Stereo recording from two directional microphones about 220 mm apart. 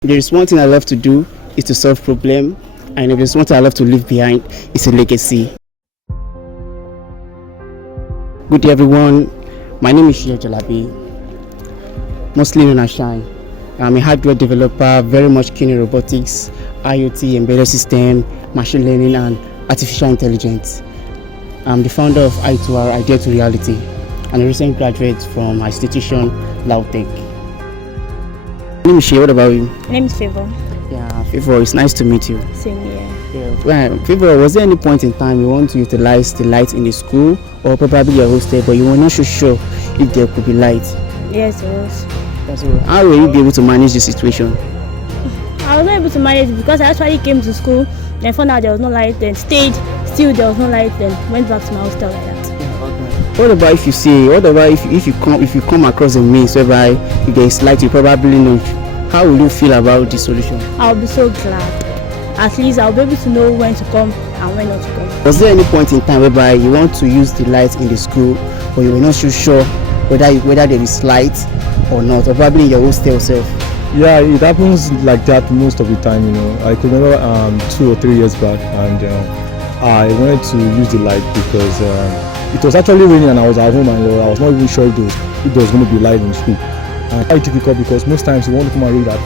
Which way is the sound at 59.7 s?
50° left (ahead or behind).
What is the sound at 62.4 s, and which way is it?
Speech, 50° left (ahead or behind).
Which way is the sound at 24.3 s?
35° left (ahead or behind).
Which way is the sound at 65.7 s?
35° left (ahead or behind).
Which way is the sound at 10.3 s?
65° left (ahead or behind).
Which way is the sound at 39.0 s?
50° left (ahead or behind).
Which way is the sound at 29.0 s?
45° left (ahead or behind).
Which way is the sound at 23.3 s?
45° left (ahead or behind).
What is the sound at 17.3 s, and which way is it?
Speech, 50° left (ahead or behind).